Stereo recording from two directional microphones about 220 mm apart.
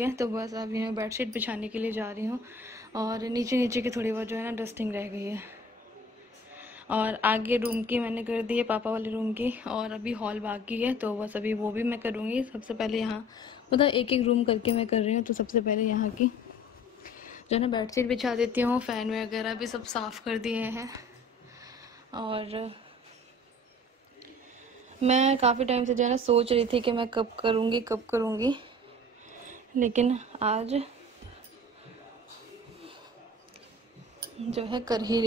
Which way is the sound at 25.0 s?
30° right (ahead or behind).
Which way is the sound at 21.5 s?
15° right (ahead or behind).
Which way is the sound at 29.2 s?
35° right (ahead or behind).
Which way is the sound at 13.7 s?
25° left (ahead or behind).